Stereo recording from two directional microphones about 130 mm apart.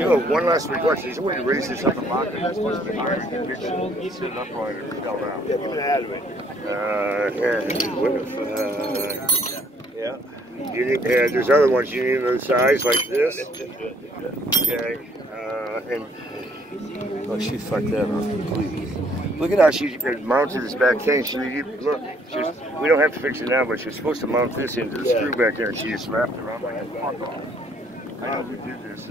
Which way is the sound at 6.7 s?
20° right (ahead or behind).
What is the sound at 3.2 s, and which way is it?
Speech, 65° left (ahead or behind).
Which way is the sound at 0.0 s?
10° right (ahead or behind).